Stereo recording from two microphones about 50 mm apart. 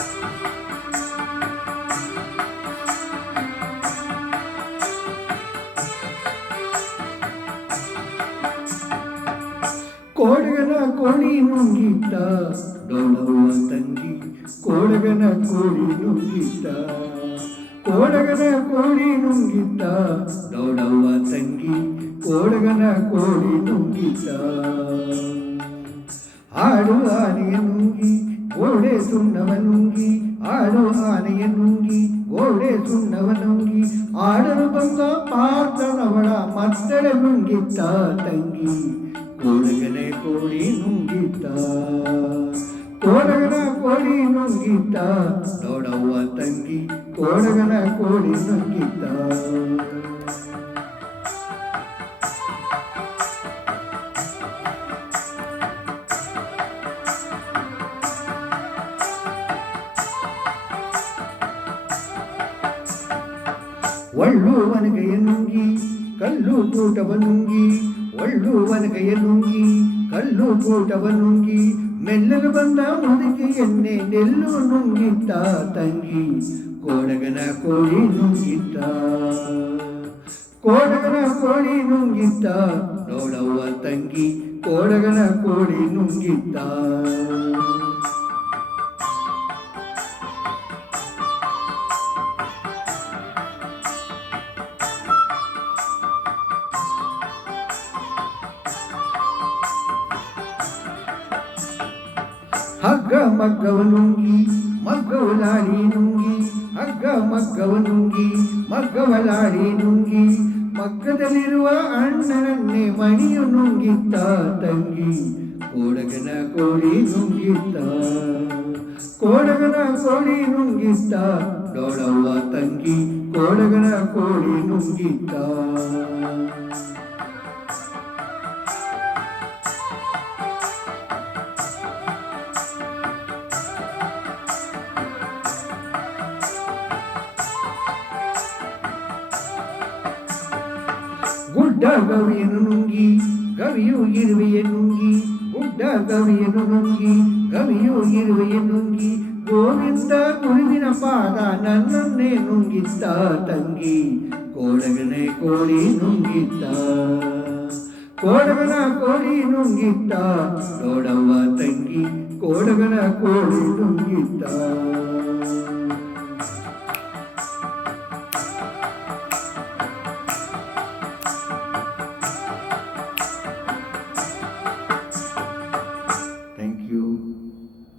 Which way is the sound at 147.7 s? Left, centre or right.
Right.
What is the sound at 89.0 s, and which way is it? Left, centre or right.
Music, left.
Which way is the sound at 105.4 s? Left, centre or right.
Right.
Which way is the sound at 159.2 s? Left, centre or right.
Right.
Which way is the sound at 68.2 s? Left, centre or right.
Right.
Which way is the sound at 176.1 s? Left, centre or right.
Left.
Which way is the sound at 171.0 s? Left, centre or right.
Left.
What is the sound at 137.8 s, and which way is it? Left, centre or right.
Music, left.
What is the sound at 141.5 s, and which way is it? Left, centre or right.
Music, right.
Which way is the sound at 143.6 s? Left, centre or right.
Right.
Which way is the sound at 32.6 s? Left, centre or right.
Right.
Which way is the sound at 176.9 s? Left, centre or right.
Centre.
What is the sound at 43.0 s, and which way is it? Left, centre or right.
Music, left.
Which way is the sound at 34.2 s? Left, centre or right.
Right.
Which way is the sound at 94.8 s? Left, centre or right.
Left.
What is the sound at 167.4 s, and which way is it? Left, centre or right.
Music, left.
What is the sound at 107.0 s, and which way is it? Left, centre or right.
Speech, right.